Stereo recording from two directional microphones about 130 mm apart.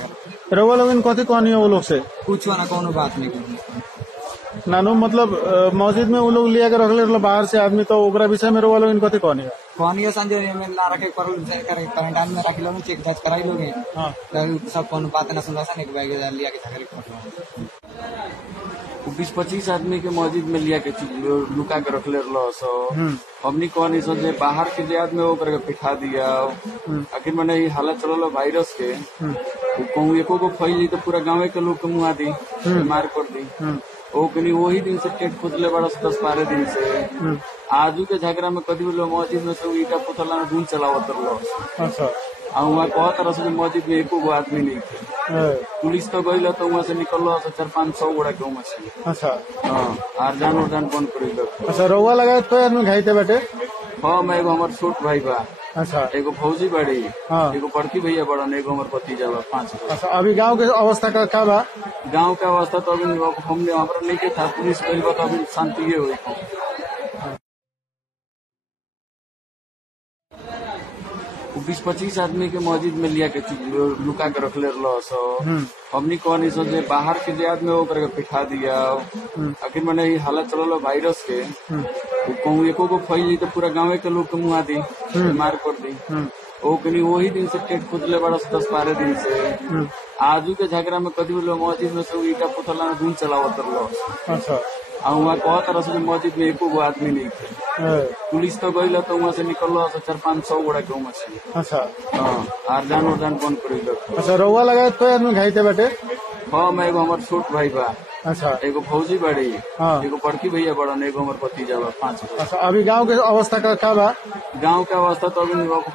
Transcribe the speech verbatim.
रउआ लोगन कथी कहनी वो लोग से? कुछ ना कोनो बात नहीं नानू, मतलब मस्जिद में वो लोग लिया के रख ले बाहर से आदमी, तो ओकरा विषय में रउआ लोगन कथी कहनी है? कहनी संजय में ना रखे क्वारंटाइन में रख लो, चेक जांच कराई लोगे। हां सब कोनो बात ना सुनला सन, एक बैग लिया के झगड़े कर बीस पच्चीस आदमी के मस्जिद में लिया के लुका के रख ले सो हमनी कहनी सोचे बाहर के जे आदमी वो करके पिठा दिया। आखिर मैंने ये हालत चलो वायरस के कहूँ एको को फैली तो पूरा गाँव के लोग के मुआ दी, बीमार कर दी। वो कहीं वही दिन से टेट खोदले बड़ा दस बारह दिन से आजू के झगड़ा में कभी लोग मस्जिद में से ईटा पुतला धूम चलावत रहो। आ वहाँ कह तरह से मस्जिद में एको गो आदमी नहीं थे। पुलिस तो गई तो वहाँ से निकल चार पाँच सौ गोड़ा के वहाँ से। अच्छा हाँ आर जान उड़ान बंद कर। अच्छा रउआ लगा तो आदमी घाइते बैठे? हाँ मैं एगो हमारे छोट भाई बा। अच्छा एगो फौजी बड़ी। हाँ एगो बड़की भैया बड़ा, एगो हमारे भतीजा बा पाँच। अच्छा अभी गांव के अवस्था का क्या बा? गांव का अवस्था तो अभी हमने हमारा नहीं था, पुलिस गई बा तो अभी शांति हुई। बीस पच्चीस आदमी के मस्जिद में लिया के लुका के रख ले सो हमनी कहनी सोचे बाहर के जे आदमी वो करके पिठा दिया। आखिर मैंने ये हालत चलो वायरस के कहूँ एको को फैली तो पूरा गाँव के लोग के मुआ दी, बीमार कर दी। वो कहीं वही दिन से टेट खोदले बड़ा दस बारह दिन से आजू के झगड़ा में कभी लोग मस्जिद में से ईटा पुतला धूम चलावत रहो। अच्छा आ वहाँ कह तरह से मस्जिद में एको गो आदमी नहीं थे। पुलिस तो गई तो वहाँ से निकल चार पाँच सौ गोड़ा के वहाँ से। अच्छा हाँ आर जान उड़ान बंद कर। अच्छा रउआ लगा तो आदमी घाइते बैठे? हाँ मैं एगो हमारे छोट भाई बा। अच्छा एगो फौजी बड़ी। हाँ एगो बड़की भैया बड़ा, एगो हमारे भतीजा बा पाँच। अच्छा अभी गांव के अवस्था का क्या बा? गांव का अवस्था तो अभी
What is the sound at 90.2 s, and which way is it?
A man's voice, 15° right (ahead or behind).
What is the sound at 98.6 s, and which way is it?
A man's voice, 20° right (ahead or behind).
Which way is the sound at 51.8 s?
25° right (ahead or behind).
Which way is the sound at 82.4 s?
10° right (ahead or behind).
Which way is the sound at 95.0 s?
15° right (ahead or behind).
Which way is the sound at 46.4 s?
20° right (ahead or behind).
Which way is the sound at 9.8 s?
40° right (ahead or behind).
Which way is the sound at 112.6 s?
25° right (ahead or behind).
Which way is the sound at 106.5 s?
15° right (ahead or behind).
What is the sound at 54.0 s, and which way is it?
A man's voice, 15° right (ahead or behind).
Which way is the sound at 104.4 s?
25° right (ahead or behind).